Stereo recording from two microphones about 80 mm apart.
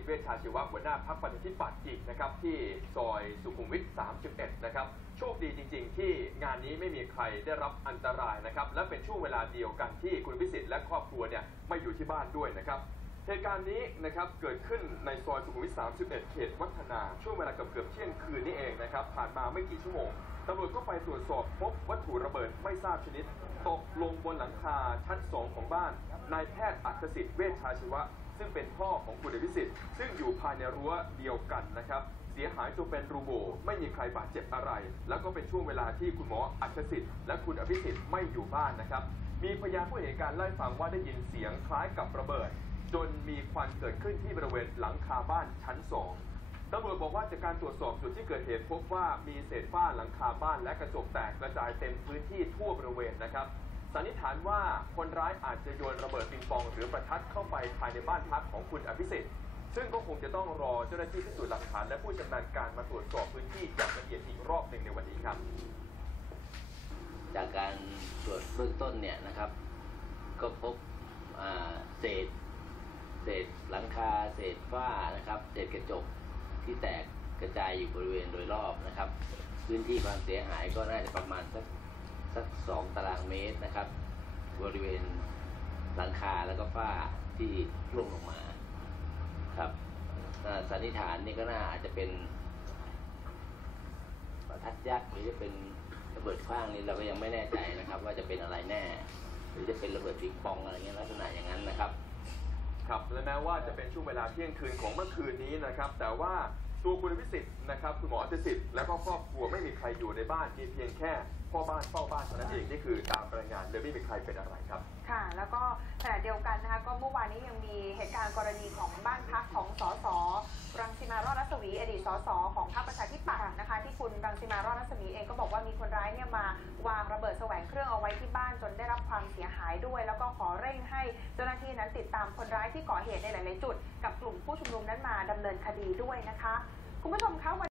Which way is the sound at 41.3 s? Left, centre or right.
Centre.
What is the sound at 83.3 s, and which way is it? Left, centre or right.
Speech, right.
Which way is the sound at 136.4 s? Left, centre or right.
Centre.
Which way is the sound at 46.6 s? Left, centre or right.
Centre.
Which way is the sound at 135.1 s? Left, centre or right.
Centre.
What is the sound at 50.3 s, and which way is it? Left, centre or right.
A man's voice, centre.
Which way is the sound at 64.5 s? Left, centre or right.
Right.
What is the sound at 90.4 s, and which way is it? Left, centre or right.
Speech, centre.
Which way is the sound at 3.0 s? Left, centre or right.
Centre.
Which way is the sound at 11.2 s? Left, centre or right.
Centre.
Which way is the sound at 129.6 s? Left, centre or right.
Centre.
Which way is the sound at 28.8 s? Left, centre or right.
Centre.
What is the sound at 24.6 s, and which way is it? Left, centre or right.
Speech, centre.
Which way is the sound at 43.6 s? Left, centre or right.
Centre.